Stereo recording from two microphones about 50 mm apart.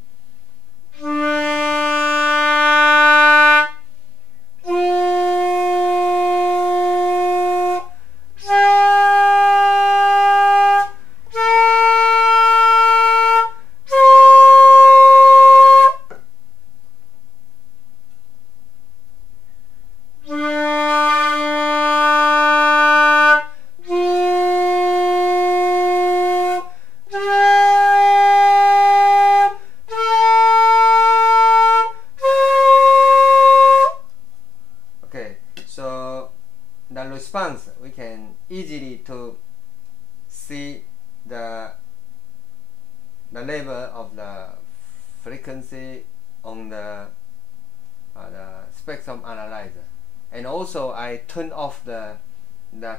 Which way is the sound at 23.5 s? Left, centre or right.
Centre.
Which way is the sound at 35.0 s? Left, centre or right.
Centre.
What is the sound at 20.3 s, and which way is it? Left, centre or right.
Music, centre.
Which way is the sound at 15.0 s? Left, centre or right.
Centre.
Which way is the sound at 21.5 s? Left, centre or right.
Left.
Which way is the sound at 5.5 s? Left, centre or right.
Centre.